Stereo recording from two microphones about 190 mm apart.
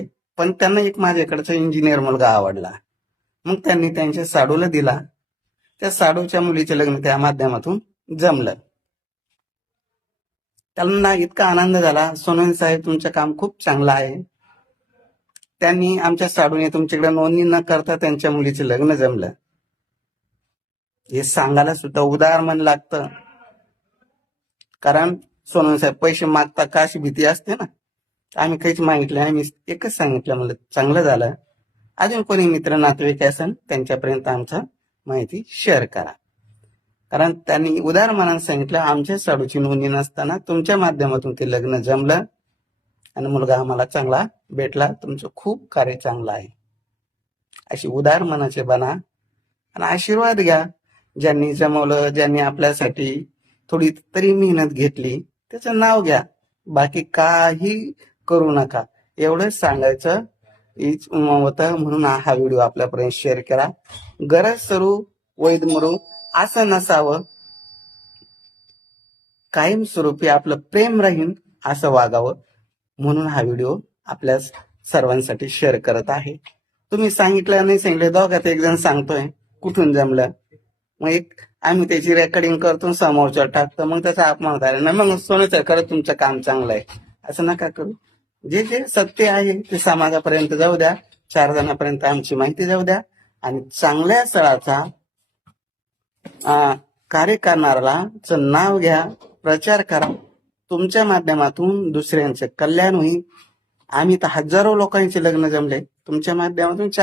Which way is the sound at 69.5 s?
20° right (ahead or behind).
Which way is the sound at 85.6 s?
20° right (ahead or behind).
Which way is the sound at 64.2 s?
15° right (ahead or behind).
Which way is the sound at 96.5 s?
15° right (ahead or behind).